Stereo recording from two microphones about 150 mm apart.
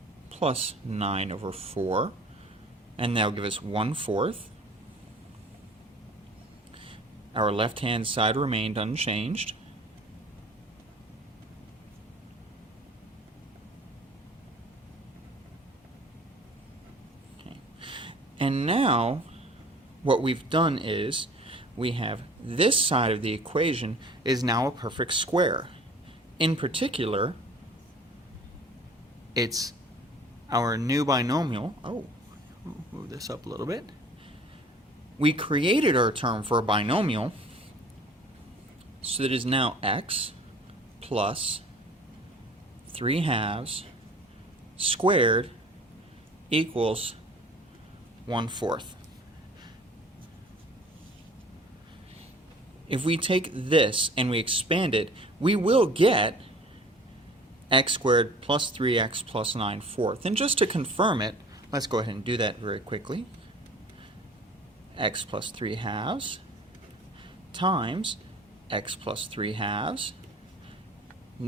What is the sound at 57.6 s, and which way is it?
Speech, 35° right (ahead or behind).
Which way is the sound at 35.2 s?
35° right (ahead or behind).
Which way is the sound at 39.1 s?
40° right (ahead or behind).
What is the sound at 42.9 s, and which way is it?
Speech, 35° right (ahead or behind).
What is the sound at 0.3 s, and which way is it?
Speech, 40° right (ahead or behind).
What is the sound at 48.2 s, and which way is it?
Speech, 30° right (ahead or behind).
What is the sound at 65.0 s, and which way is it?
Speech, 35° right (ahead or behind).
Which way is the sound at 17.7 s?
35° right (ahead or behind).